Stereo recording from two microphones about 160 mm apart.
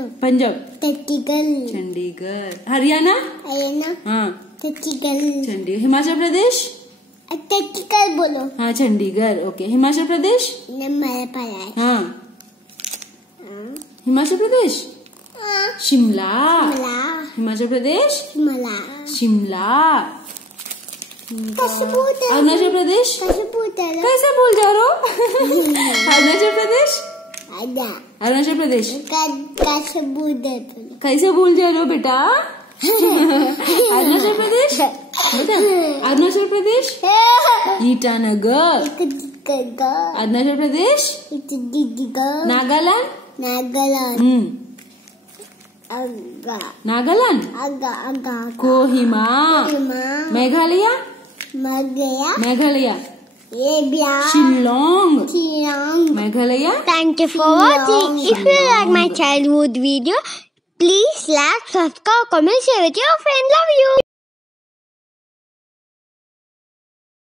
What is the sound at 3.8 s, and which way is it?
A child's voice, 35° left (ahead or behind).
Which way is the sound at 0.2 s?
40° left (ahead or behind).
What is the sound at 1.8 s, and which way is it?
Speech, 50° left (ahead or behind).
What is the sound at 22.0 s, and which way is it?
A child's voice, 30° left (ahead or behind).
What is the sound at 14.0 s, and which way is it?
A child's voice, 35° left (ahead or behind).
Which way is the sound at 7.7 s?
25° left (ahead or behind).